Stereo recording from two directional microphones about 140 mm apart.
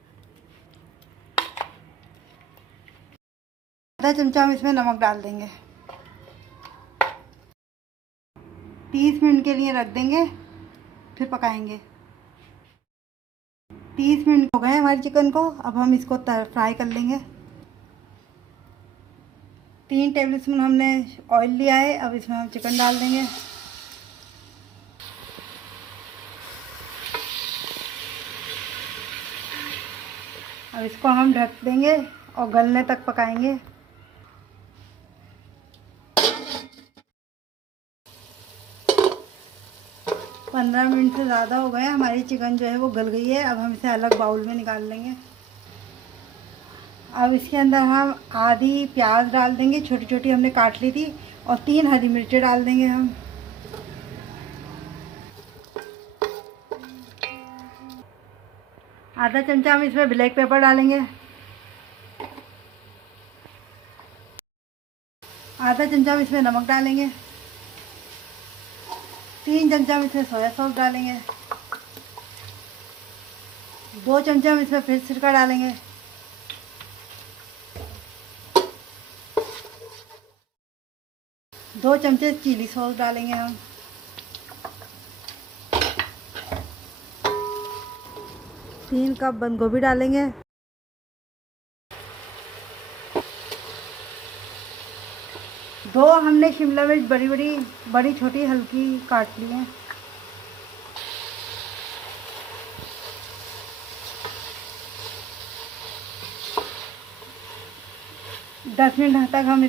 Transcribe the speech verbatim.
आधा चमचा हम इसमें नमक डाल देंगे। तीस मिनट के लिए रख देंगे, फिर पकाएंगे। तीस मिनट हो गए हमारे चिकन को। अब हम इसको फ्राई कर लेंगे। तीन टेबलस्पून हमने ऑयल लिया है। अब इसमें हम चिकन डाल देंगे। अब इसको हम ढक देंगे और गलने तक पकाएंगे। पंद्रह मिनट से ज़्यादा हो गए, हमारी चिकन जो है वो गल गई है। अब हम इसे अलग बाउल में निकाल लेंगे। अब इसके अंदर हम आधी प्याज डाल देंगे, छोटी छोटी हमने काट ली थी, और तीन हरी मिर्चें डाल देंगे हम। आधा चमचा हम इसमें ब्लैक पेपर डालेंगे। आधा चमचा हम इसमें नमक डालेंगे। तीन चमचा हम इसमें सोया सॉस डालेंगे। दो चमचा हम इसमें फिर सिरका डालेंगे। दो चमचे चिली सॉस डालेंगे हम। तीन कप बंद गोभी डालेंगे। दो हमने शिमला मिर्च बड़ी बड़ी बड़ी छोटी हल्की काट ली है। दस मिनट तक हम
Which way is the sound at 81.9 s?
40° right (ahead or behind).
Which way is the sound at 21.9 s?
30° right (ahead or behind).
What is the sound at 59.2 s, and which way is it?
Speech, 50° right (ahead or behind).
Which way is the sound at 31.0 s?
25° right (ahead or behind).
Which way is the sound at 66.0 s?
40° right (ahead or behind).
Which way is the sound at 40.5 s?
50° right (ahead or behind).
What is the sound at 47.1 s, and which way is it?
Speech, 35° right (ahead or behind).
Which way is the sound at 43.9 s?
50° right (ahead or behind).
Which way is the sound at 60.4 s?
35° right (ahead or behind).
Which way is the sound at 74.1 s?
45° right (ahead or behind).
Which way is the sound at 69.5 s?
45° right (ahead or behind).